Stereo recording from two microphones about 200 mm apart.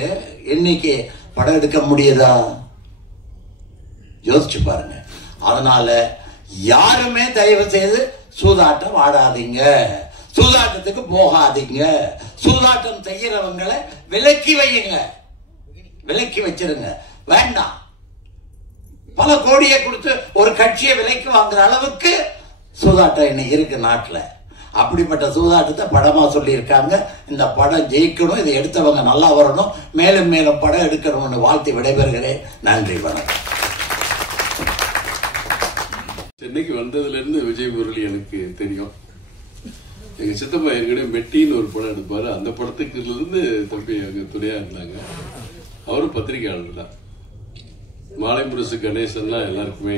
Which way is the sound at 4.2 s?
60° left (ahead or behind).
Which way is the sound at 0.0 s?
60° left (ahead or behind).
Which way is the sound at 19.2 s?
60° left (ahead or behind).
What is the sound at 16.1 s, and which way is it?
Speech, 55° left (ahead or behind).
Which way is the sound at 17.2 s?
60° left (ahead or behind).